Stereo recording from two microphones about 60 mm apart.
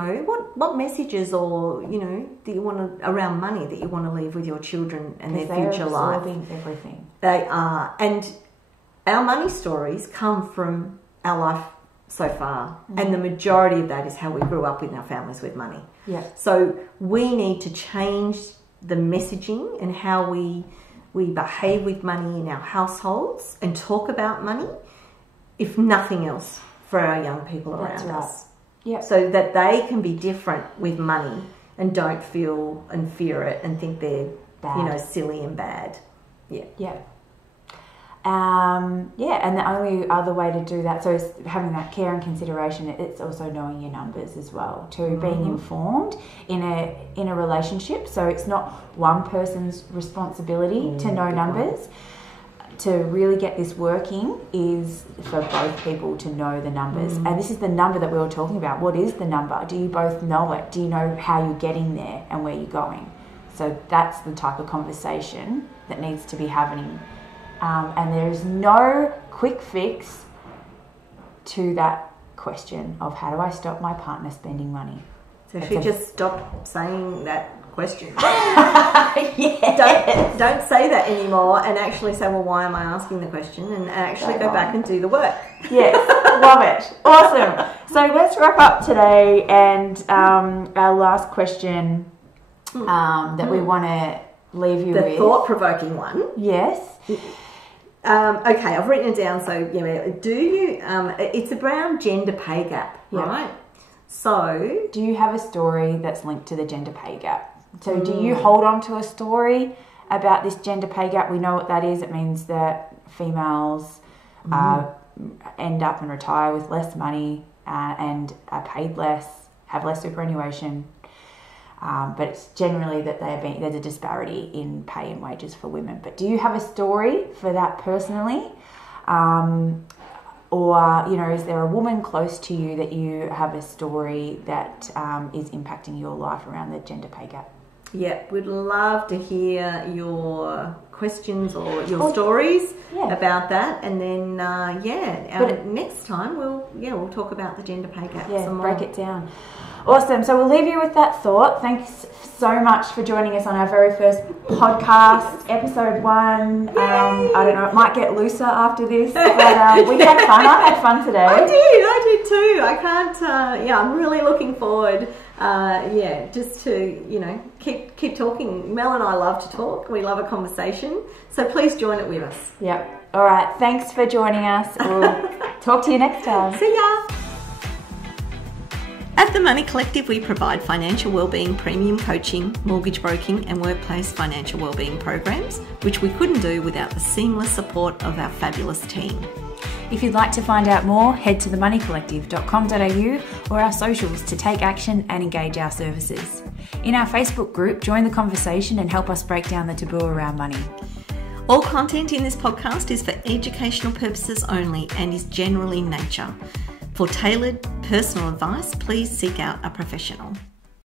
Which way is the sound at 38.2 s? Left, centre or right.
Centre.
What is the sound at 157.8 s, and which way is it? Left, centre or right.
A woman's voice, centre.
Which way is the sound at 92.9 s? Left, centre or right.
Centre.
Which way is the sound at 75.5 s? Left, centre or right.
Right.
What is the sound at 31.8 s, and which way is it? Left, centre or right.
Speech, right.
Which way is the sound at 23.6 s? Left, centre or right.
Right.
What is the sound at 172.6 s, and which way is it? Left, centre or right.
Speech, centre.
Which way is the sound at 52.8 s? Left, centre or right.
Centre.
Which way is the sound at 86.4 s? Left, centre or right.
Centre.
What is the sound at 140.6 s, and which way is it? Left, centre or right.
Speech, right.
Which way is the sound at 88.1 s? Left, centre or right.
Centre.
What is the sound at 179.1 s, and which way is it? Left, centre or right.
Speech, centre.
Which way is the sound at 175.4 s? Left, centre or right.
Centre.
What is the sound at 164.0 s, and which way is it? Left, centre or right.
A woman's voice, right.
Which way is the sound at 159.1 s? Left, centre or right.
Right.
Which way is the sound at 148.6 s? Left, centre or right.
Centre.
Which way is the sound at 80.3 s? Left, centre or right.
Right.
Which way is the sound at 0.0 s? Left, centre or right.
Right.